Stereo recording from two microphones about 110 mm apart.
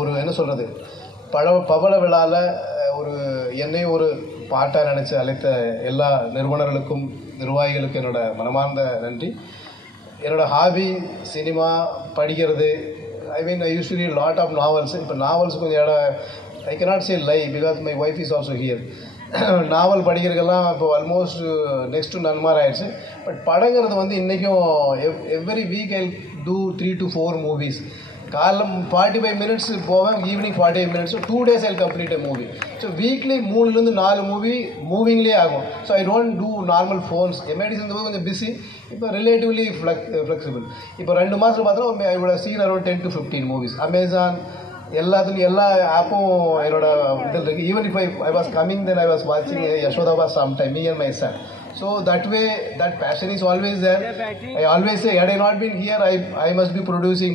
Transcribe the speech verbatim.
ஒரு என்ன சொல்கிறது பழ பவள விழாவில் ஒரு என்னை ஒரு பாட்டாக நினச்சி அழைத்த எல்லா நிறுவனர்களுக்கும் நிர்வாகிகளுக்கும் என்னோடய மனமார்ந்த நன்றி. என்னோடய ஹாபி சினிமா படிக்கிறது. ஐ மீன் ஐ use to read lot of novels. இப்போ நாவல்ஸ் கொஞ்சம் இடம் I cannot say lie because my wife is also here. நாவல் படிக்கிறதுக்கெல்லாம் இப்போ ஆல்மோஸ்ட் நெக்ஸ்ட் டு நன் மாதிரி ஆயிடுச்சு. பட் படங்கிறது வந்து இன்றைக்கும் எவ் every week I two three to four movies. காலம் ஃபார்ட்டி ஃபைவ் மினிட்ஸ் போவேன், evening forty five minutes, two days I complete a movie. So weekly மூணுலேருந்து நாலு மூவி மூவிங்லேயே ஆகும். So I don't do normal phones. எம்ஐடிஸ் போது கொஞ்சம் பிஸி, இப்போ relatively ஃப்ளெக் flexible. இப்போ ரெண்டு மாதத்தில் பார்த்தோன்னா I would scene around ten to fifteen movies. Amazon எல்லாத்துலையும் எல்லா ஆப்பும் என்னோட இதில் இருக்குது. Even if I I was coming then I was வாட்சிங் யசோதாபா some time, me and my son. So that way, that passion is always there. I always say, had I not been here, I I must be producing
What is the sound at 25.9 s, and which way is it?
A man's voice, 15° left (ahead or behind).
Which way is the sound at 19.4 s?
10° left (ahead or behind).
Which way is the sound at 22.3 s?
20° left (ahead or behind).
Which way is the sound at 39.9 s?
20° left (ahead or behind).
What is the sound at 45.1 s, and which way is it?
A man's voice, 20° left (ahead or behind).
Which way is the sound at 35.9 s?
20° left (ahead or behind).